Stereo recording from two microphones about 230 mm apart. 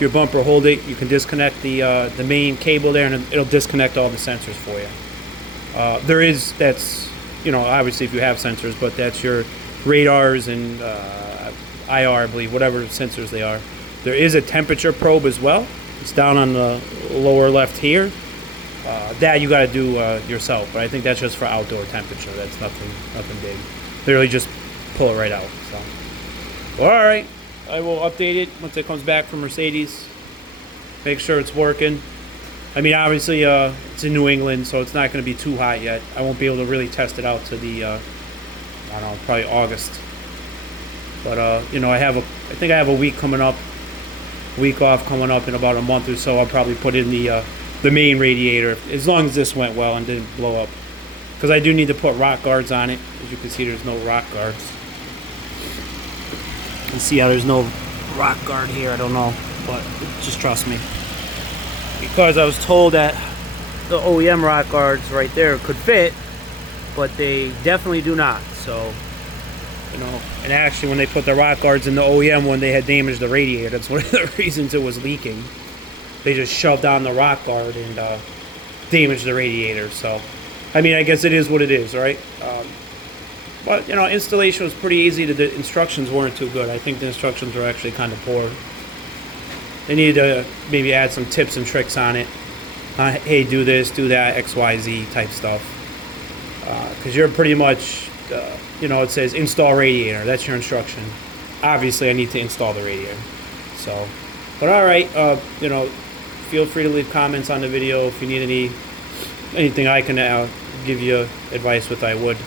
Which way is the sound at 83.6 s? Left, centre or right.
Right.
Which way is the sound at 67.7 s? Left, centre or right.
Centre.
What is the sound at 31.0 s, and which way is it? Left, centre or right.
Speech, right.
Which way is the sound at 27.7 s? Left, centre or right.
Right.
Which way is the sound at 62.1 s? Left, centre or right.
Right.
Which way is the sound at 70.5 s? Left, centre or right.
Right.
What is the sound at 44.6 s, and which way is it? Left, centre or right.
Speech, right.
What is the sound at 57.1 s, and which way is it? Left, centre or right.
Speech, right.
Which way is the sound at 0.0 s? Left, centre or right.
Right.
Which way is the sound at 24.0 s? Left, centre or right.
Right.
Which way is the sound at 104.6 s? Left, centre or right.
Right.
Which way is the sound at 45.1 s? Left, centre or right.
Right.